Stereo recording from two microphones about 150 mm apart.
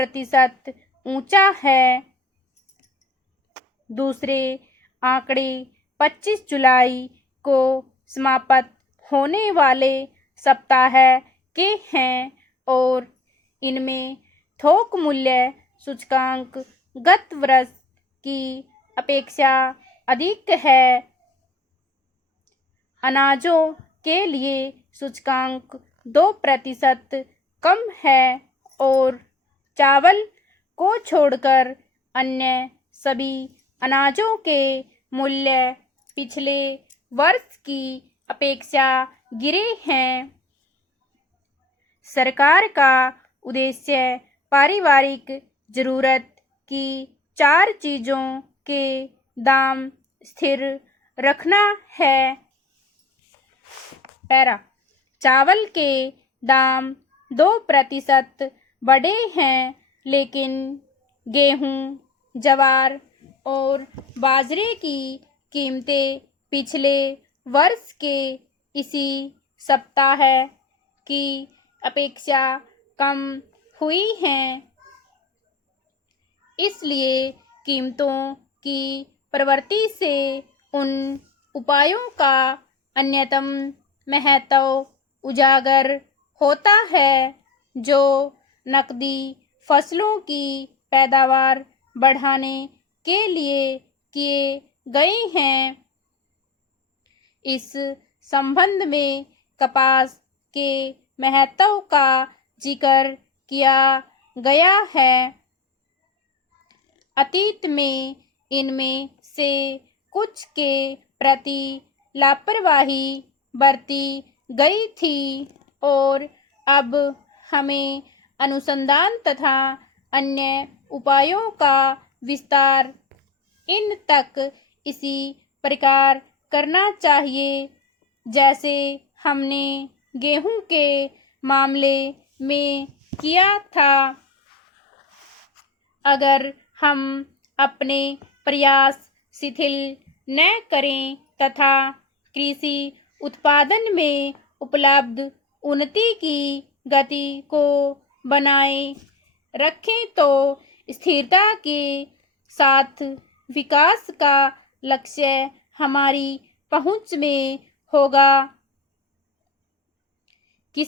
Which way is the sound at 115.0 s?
30° left (ahead or behind).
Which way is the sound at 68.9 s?
25° left (ahead or behind).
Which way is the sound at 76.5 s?
25° left (ahead or behind).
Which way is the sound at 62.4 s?
25° left (ahead or behind).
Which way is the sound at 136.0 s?
30° left (ahead or behind).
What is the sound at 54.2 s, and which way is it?
A woman's voice, 20° left (ahead or behind).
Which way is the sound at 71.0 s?
30° left (ahead or behind).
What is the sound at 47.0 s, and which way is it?
A woman's voice, 15° left (ahead or behind).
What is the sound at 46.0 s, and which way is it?
Speech, 15° left (ahead or behind).